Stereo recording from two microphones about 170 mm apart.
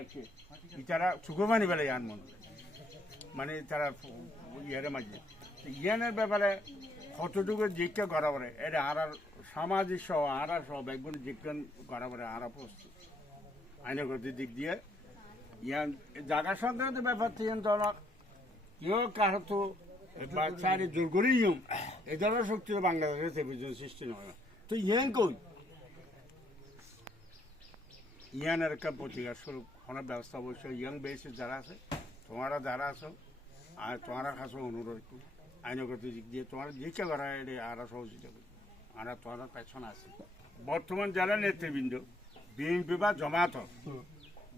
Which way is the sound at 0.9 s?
5° left (ahead or behind).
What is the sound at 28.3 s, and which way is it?
A man's voice, centre (ahead or behind).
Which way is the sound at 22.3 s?
50° right (ahead or behind).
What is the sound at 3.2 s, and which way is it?
Speech, 10° left (ahead or behind).